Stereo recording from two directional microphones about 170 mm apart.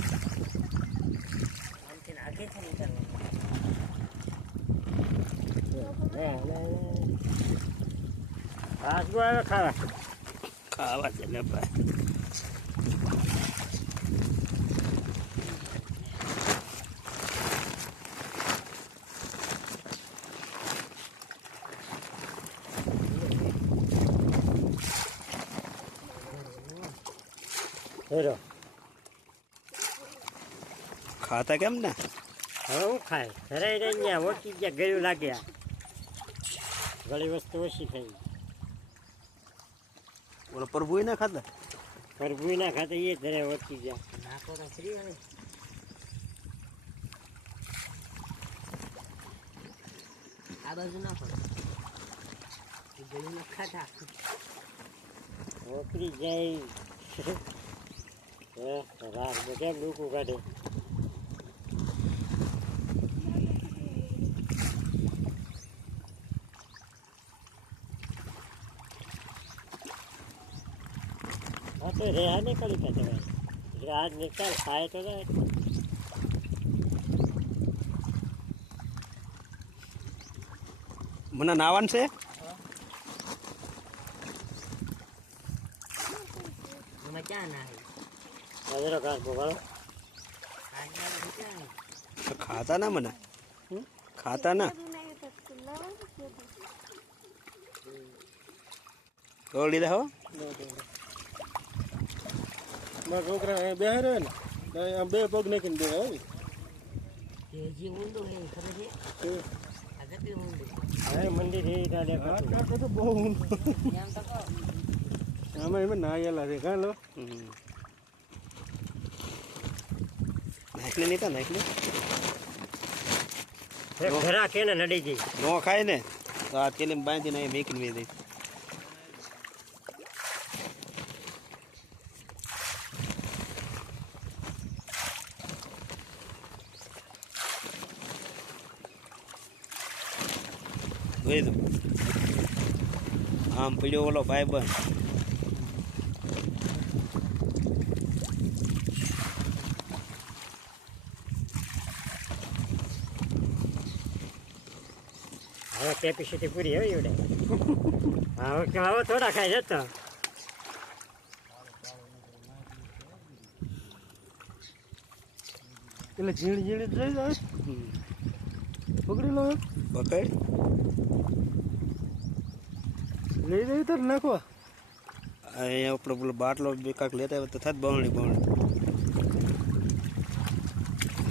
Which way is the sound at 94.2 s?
10° right (ahead or behind).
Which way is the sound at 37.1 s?
35° right (ahead or behind).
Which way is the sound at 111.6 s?
40° right (ahead or behind).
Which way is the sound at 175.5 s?
Centre (ahead or behind).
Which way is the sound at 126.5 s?
Centre (ahead or behind).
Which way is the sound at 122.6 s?
30° left (ahead or behind).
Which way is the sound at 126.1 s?
20° left (ahead or behind).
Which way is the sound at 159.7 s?
5° right (ahead or behind).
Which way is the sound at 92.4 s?
Centre (ahead or behind).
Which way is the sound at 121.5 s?
35° left (ahead or behind).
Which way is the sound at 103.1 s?
25° right (ahead or behind).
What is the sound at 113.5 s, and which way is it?
Speech, 45° right (ahead or behind).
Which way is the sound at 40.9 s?
Centre (ahead or behind).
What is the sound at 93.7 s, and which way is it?
Speech, 35° right (ahead or behind).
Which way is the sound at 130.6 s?
40° left (ahead or behind).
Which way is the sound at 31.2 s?
5° left (ahead or behind).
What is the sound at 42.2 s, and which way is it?
Speech, 30° right (ahead or behind).